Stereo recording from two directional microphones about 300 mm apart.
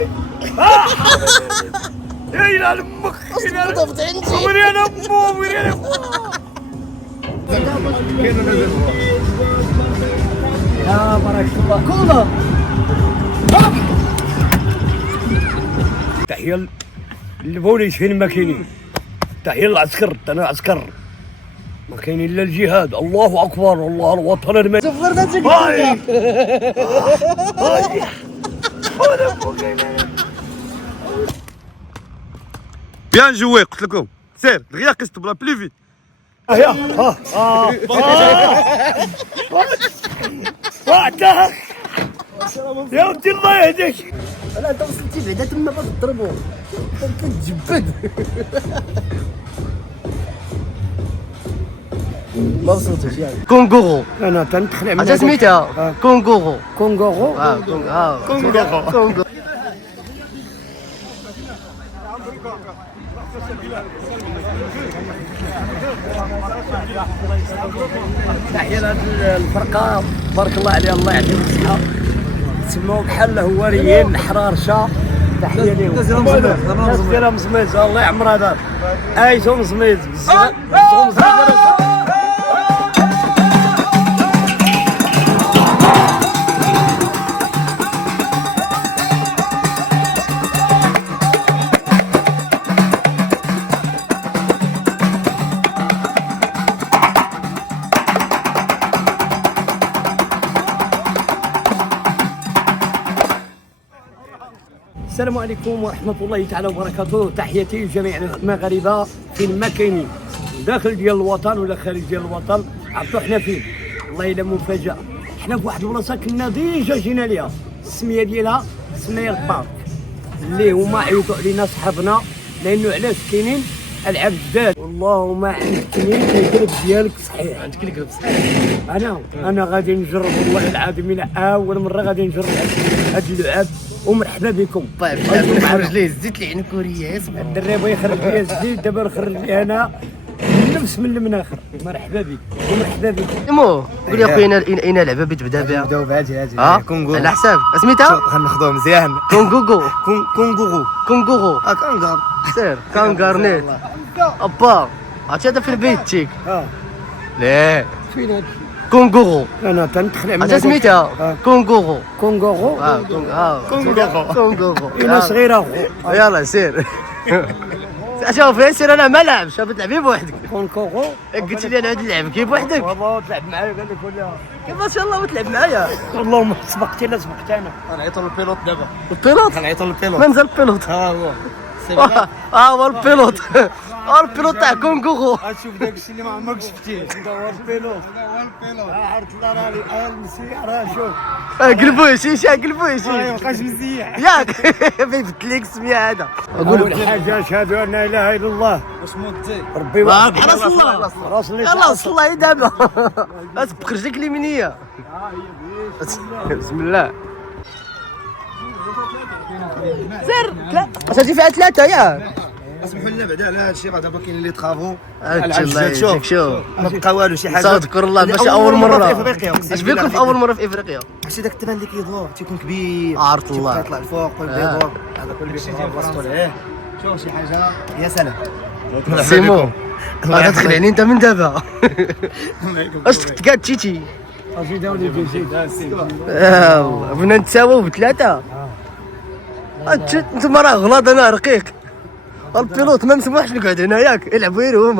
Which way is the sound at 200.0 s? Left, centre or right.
Centre.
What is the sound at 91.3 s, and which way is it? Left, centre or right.
Music, right.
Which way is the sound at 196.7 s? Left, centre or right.
Centre.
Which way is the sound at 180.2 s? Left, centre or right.
Centre.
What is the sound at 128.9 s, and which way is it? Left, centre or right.
A man's voice, centre.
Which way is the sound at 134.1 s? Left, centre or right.
Centre.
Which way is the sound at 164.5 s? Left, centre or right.
Centre.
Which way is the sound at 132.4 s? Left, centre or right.
Right.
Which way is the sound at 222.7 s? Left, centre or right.
Centre.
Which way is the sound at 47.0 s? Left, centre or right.
Centre.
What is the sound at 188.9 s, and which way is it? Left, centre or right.
Speech, right.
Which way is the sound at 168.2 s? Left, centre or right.
Centre.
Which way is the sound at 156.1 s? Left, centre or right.
Centre.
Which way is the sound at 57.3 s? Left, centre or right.
Centre.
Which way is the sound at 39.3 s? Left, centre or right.
Centre.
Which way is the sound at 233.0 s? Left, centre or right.
Centre.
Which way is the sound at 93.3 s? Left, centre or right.
Centre.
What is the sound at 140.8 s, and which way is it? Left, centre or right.
Speech, centre.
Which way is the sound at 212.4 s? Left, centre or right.
Left.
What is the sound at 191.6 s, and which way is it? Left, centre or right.
A man's voice, centre.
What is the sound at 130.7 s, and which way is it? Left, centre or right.
A man's voice, centre.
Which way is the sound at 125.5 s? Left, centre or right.
Right.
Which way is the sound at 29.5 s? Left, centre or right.
Centre.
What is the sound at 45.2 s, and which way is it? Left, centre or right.
Speech, centre.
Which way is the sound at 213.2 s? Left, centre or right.
Left.